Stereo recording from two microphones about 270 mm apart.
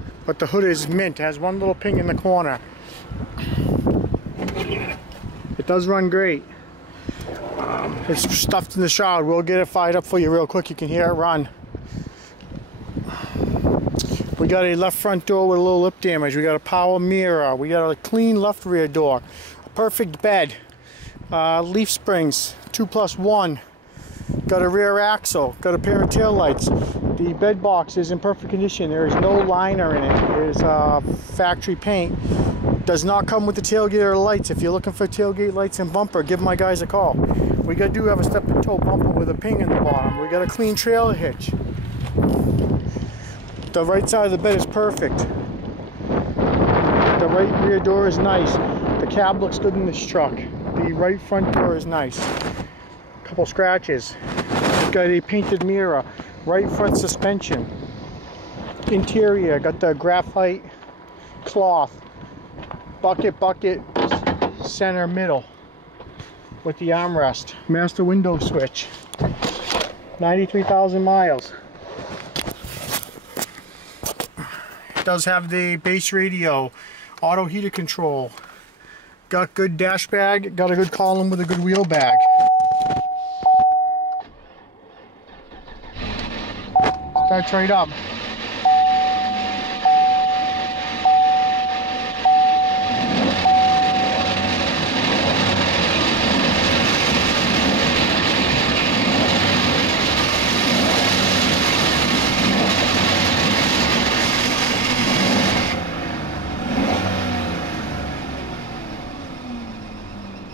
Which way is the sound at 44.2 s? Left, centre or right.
Centre.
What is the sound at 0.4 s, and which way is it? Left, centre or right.
Speech, centre.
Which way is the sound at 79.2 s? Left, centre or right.
Centre.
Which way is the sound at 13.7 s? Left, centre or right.
Left.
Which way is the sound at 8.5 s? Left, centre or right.
Centre.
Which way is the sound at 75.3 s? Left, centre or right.
Centre.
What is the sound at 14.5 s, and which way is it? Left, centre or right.
Speech, centre.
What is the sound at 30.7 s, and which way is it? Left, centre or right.
Speech, centre.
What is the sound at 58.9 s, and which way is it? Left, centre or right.
Speech, centre.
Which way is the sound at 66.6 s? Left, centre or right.
Centre.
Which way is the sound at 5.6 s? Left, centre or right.
Centre.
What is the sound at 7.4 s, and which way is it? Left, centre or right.
Wild animals, centre.